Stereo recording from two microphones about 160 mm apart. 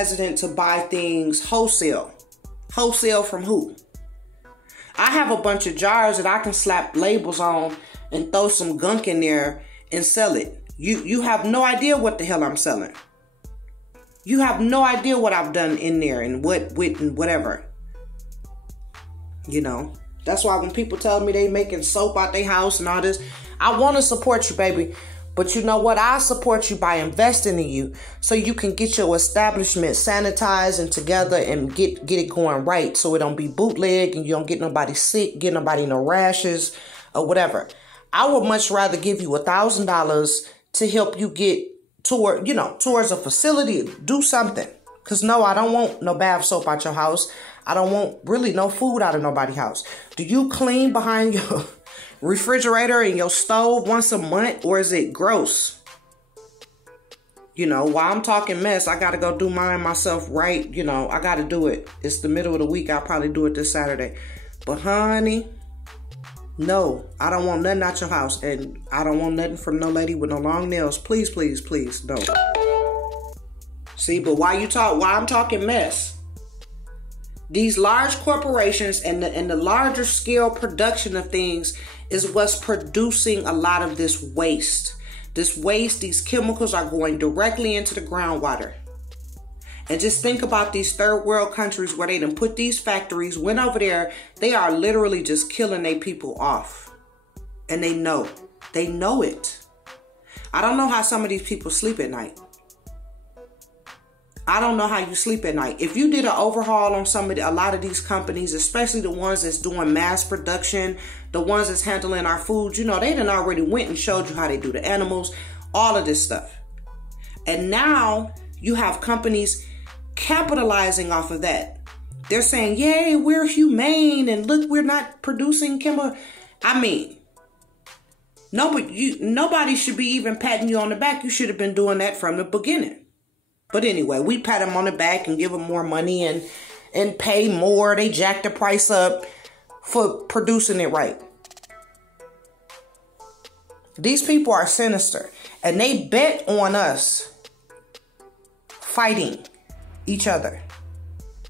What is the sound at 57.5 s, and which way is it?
Speech, 10° left (ahead or behind).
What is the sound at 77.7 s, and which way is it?
Speech, 5° left (ahead or behind).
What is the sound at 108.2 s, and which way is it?
Speech, 15° left (ahead or behind).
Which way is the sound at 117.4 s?
15° left (ahead or behind).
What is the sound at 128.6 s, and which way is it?
Speech, 15° left (ahead or behind).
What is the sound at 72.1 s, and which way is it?
Music, 60° left (ahead or behind).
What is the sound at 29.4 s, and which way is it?
Speech, 10° left (ahead or behind).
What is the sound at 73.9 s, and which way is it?
Music, centre (ahead or behind).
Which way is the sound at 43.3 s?
5° left (ahead or behind).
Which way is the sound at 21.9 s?
15° left (ahead or behind).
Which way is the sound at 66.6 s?
15° left (ahead or behind).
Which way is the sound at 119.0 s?
10° left (ahead or behind).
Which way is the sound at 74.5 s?
5° left (ahead or behind).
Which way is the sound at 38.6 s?
Centre (ahead or behind).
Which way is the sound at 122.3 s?
15° left (ahead or behind).